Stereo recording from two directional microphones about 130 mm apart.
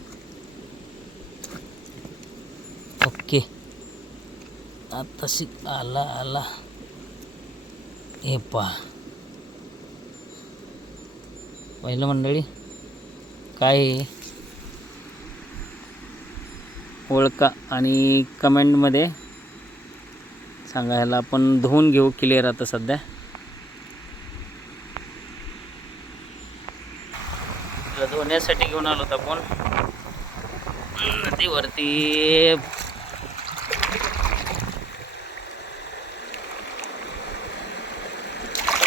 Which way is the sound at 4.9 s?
35° left (ahead or behind).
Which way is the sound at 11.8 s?
35° left (ahead or behind).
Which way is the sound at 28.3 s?
5° left (ahead or behind).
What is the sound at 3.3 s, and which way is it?
Speech, 40° left (ahead or behind).